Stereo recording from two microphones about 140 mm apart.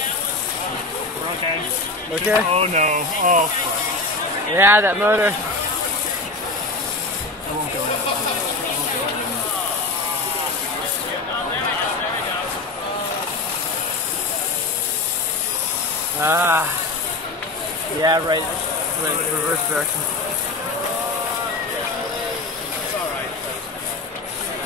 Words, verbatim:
Okay. Okay. Oh no. Oh fuck. Yeah, that motor. I won't go in. Ah. Yeah, right. Went in reverse direction.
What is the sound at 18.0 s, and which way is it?
Speech, 30° right (ahead or behind).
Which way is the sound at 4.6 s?
15° right (ahead or behind).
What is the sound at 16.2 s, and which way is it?
Speech, 15° right (ahead or behind).